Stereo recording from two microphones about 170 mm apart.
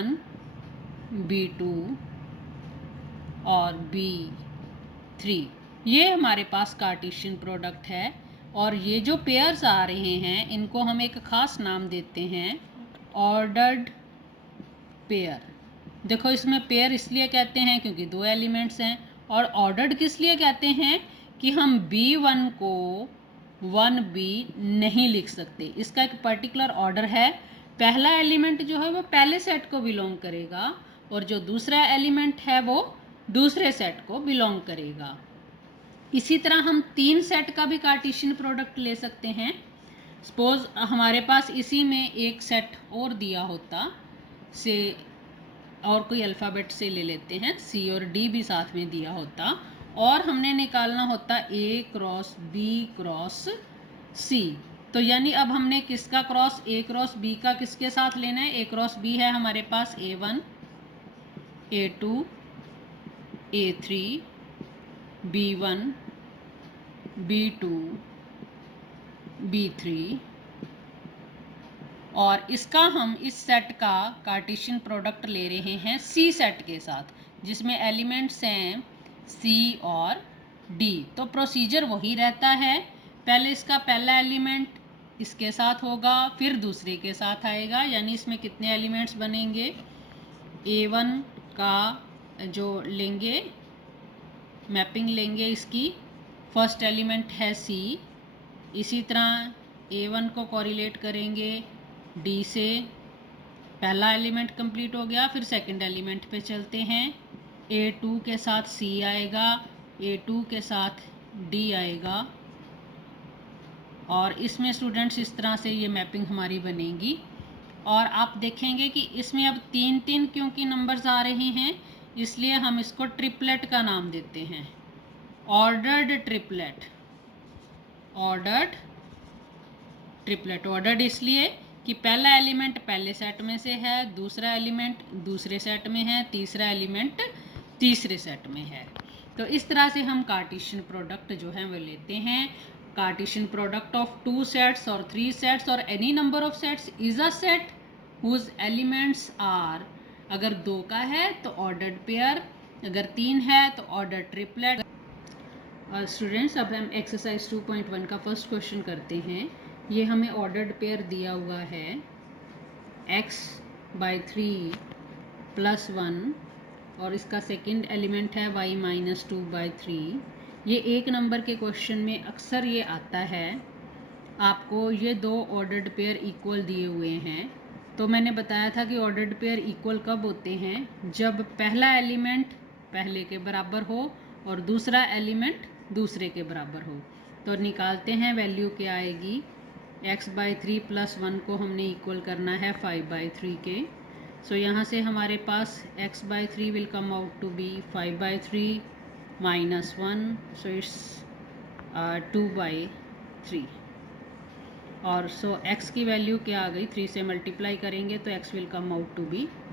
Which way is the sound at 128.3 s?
90° right.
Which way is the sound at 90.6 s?
90° right.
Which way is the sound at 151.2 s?
90° right.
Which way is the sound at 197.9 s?
90° right.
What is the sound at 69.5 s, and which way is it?
A woman's voice, 90° right.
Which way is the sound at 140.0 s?
90° right.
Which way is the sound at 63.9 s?
40° right (ahead or behind).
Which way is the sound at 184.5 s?
90° right.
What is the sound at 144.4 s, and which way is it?
Speech, 90° right.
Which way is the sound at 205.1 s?
90° right.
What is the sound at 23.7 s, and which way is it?
Speech, 90° right.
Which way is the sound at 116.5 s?
90° right.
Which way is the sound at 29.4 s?
90° right.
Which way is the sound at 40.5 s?
90° right.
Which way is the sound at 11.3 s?
90° right.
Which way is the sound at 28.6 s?
40° right (ahead or behind).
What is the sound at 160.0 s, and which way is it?
Speech, 90° right.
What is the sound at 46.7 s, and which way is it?
A woman's voice, 90° right.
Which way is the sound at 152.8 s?
90° right.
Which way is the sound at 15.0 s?
90° right.